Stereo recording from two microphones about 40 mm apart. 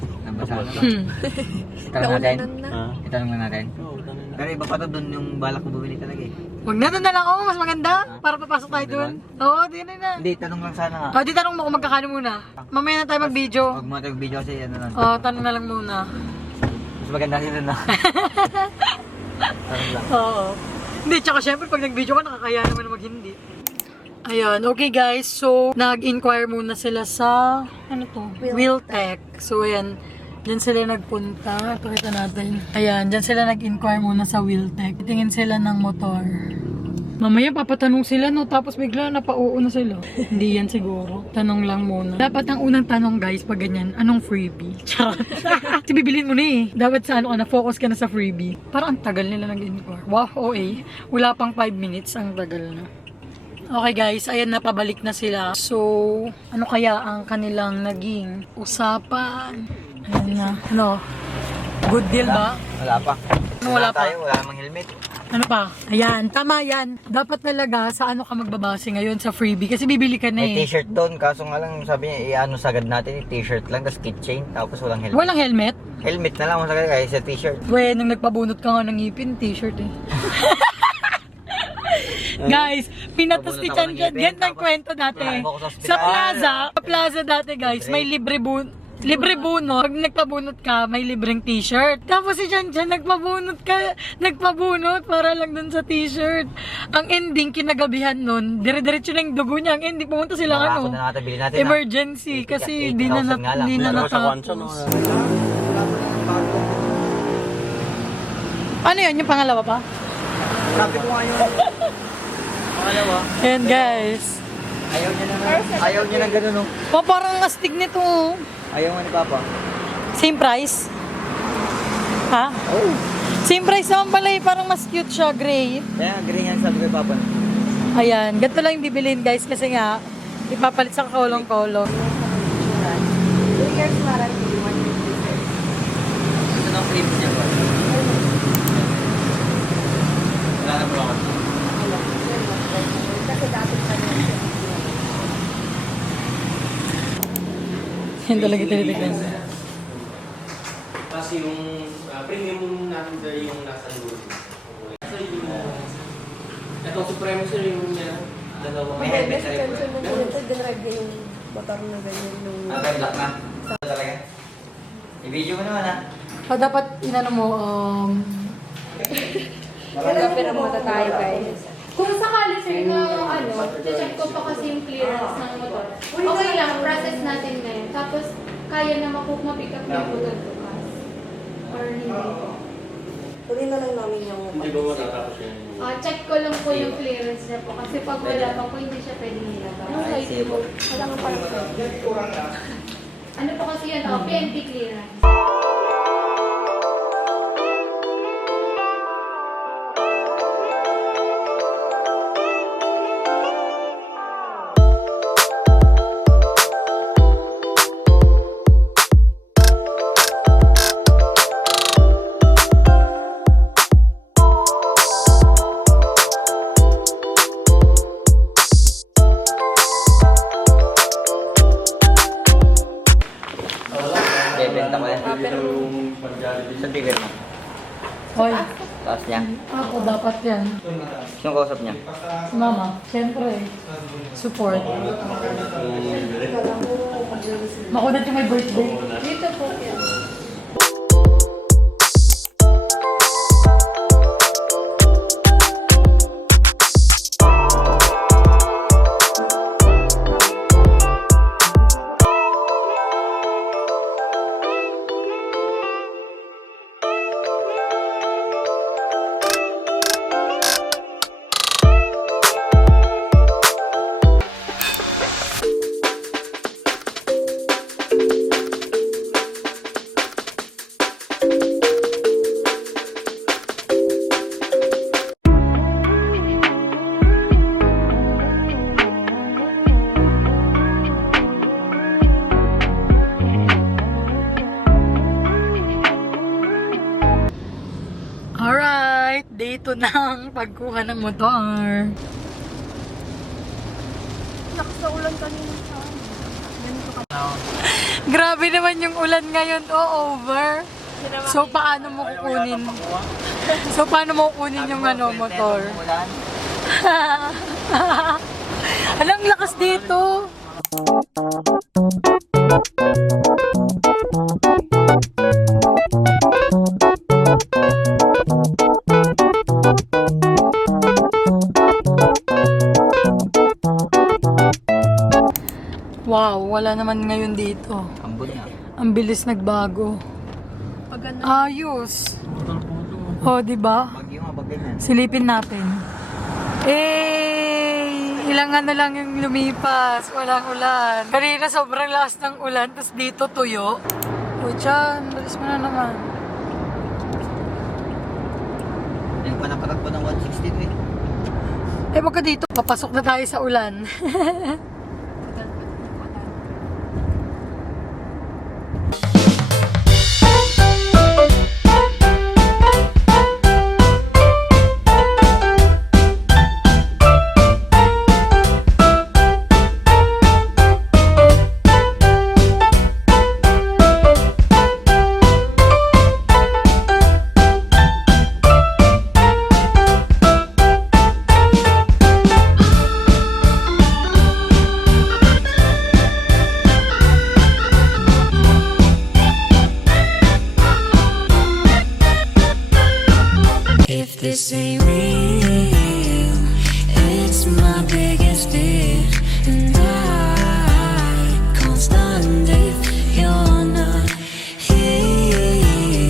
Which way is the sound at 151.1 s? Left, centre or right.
Centre.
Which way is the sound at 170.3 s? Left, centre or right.
Centre.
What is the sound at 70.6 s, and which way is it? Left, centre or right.
Speech, right.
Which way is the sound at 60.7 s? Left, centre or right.
Left.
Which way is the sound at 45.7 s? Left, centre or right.
Centre.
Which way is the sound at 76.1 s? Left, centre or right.
Right.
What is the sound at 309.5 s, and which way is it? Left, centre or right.
Speech, centre.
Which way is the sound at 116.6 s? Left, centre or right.
Centre.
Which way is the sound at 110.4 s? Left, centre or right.
Left.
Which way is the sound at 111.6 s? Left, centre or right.
Left.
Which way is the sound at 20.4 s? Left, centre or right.
Left.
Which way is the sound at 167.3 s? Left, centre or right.
Centre.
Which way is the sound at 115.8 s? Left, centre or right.
Right.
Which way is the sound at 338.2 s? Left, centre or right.
Right.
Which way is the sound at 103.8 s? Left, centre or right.
Left.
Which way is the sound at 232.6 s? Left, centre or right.
Centre.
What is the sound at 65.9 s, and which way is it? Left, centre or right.
Speech, left.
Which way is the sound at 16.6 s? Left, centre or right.
Left.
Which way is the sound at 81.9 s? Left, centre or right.
Centre.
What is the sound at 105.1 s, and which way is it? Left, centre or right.
Vehicle, left.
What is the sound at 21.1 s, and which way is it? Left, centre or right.
A woman's voice, centre.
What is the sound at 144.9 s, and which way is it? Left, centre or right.
Vehicle, left.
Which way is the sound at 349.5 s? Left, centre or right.
Right.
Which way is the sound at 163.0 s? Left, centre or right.
Centre.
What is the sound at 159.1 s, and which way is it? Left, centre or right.
A woman's voice, right.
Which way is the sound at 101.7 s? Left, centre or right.
Centre.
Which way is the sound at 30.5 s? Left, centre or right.
Left.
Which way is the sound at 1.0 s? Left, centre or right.
Right.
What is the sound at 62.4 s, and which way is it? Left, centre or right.
A woman's voice, centre.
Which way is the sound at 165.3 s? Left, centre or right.
Centre.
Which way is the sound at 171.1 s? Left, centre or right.
Centre.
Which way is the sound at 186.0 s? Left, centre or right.
Centre.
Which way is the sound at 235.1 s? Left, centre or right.
Centre.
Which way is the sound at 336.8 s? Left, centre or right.
Right.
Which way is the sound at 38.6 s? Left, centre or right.
Centre.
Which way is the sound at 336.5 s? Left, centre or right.
Right.